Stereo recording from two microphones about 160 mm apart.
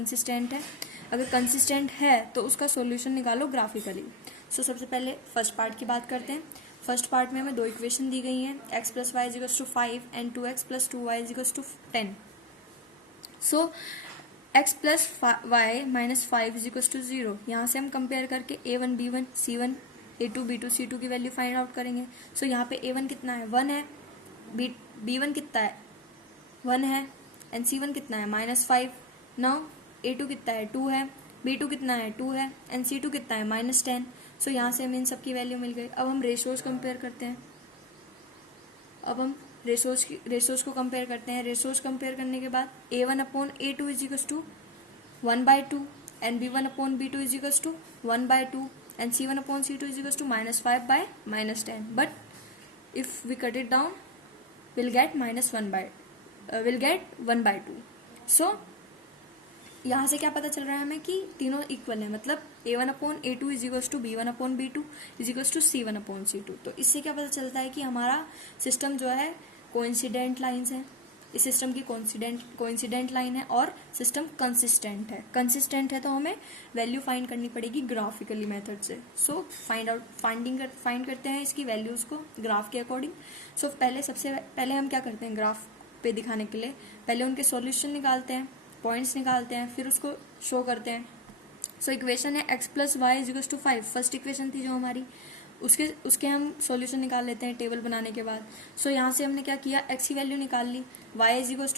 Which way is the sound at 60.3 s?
55° left (ahead or behind).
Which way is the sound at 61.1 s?
50° left (ahead or behind).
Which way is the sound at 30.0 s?
50° left (ahead or behind).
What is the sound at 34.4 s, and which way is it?
A woman's voice, 45° left (ahead or behind).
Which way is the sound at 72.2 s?
55° left (ahead or behind).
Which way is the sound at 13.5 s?
55° left (ahead or behind).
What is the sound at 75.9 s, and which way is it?
A woman's voice, 55° left (ahead or behind).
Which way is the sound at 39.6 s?
55° left (ahead or behind).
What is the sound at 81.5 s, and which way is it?
A woman's voice, 50° left (ahead or behind).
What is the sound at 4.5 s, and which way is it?
A woman's voice, 40° left (ahead or behind).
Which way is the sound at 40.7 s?
50° left (ahead or behind).